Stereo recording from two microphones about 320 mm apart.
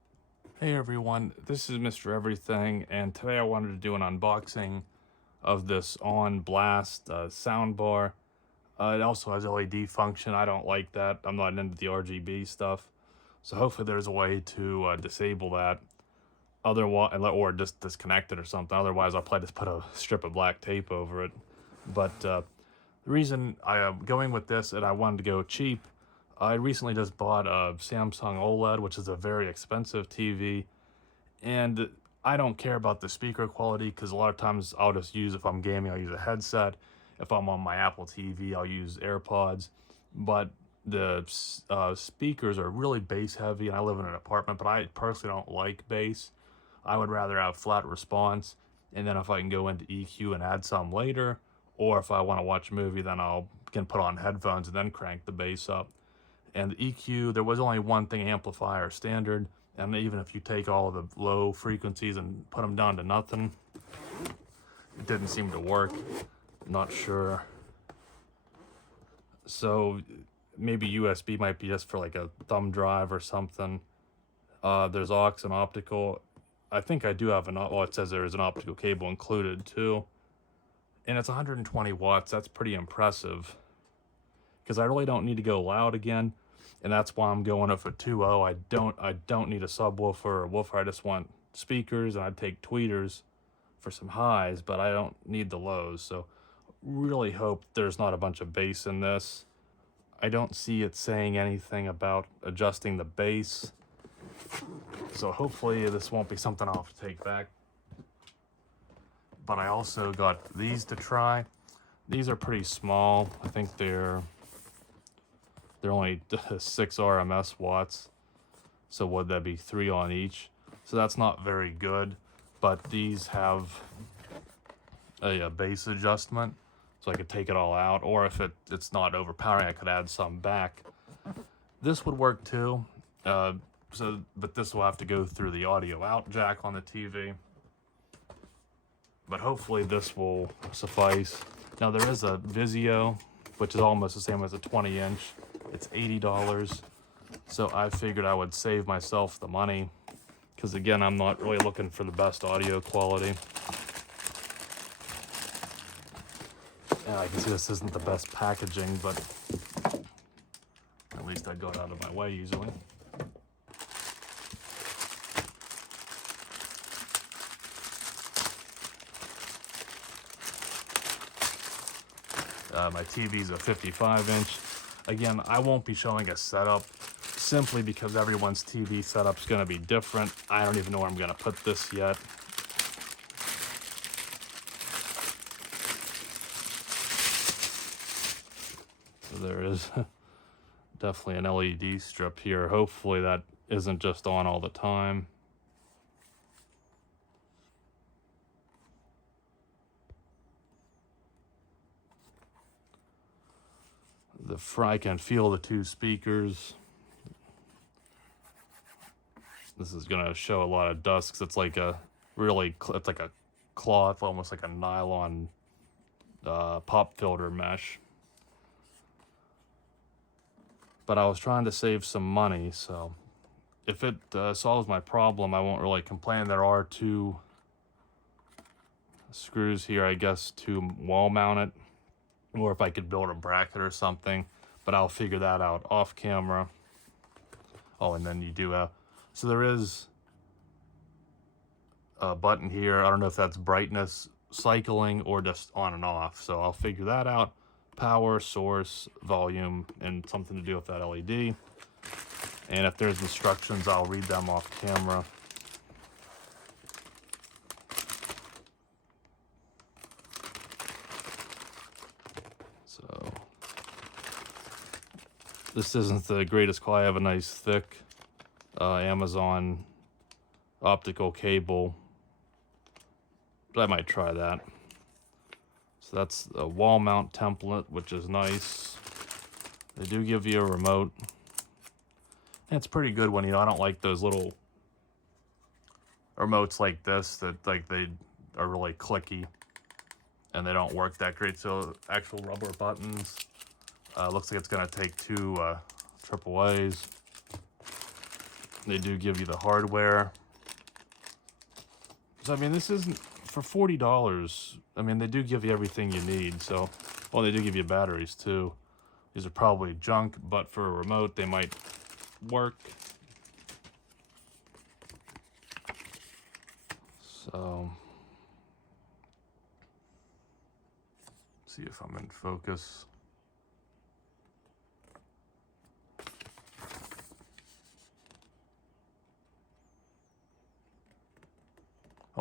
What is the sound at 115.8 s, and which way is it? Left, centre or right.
Speech, centre.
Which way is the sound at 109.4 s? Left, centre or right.
Centre.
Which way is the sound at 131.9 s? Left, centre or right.
Centre.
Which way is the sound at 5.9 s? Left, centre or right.
Centre.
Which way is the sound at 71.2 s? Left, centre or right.
Centre.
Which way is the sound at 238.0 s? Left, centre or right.
Centre.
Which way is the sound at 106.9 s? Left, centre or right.
Centre.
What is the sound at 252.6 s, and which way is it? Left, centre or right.
Speech, left.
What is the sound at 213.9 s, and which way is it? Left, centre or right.
Speech, centre.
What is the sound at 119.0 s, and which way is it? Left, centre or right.
Speech, centre.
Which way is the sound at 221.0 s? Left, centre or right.
Centre.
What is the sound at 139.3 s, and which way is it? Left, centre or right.
Speech, centre.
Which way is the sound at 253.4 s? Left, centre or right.
Centre.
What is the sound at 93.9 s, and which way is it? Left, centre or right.
Speech, centre.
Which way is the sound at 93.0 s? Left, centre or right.
Centre.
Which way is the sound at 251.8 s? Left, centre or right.
Centre.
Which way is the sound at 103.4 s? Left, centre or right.
Centre.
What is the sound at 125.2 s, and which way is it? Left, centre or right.
Speech, centre.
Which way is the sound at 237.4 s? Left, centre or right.
Centre.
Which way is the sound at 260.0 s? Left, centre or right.
Centre.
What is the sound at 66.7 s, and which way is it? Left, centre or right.
Speech, centre.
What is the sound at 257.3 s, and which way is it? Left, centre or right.
Crumpling, centre.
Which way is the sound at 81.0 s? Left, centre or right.
Centre.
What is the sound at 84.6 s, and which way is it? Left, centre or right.
Speech, centre.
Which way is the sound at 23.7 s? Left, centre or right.
Centre.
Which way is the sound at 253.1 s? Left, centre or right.
Centre.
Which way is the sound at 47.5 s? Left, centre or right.
Centre.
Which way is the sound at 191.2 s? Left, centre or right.
Centre.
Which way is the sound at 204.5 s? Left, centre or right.
Centre.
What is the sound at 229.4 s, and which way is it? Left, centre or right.
Speech, centre.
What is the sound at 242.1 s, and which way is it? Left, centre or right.
Speech, centre.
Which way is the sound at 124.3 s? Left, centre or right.
Centre.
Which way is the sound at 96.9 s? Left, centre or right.
Centre.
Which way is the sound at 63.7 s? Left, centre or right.
Centre.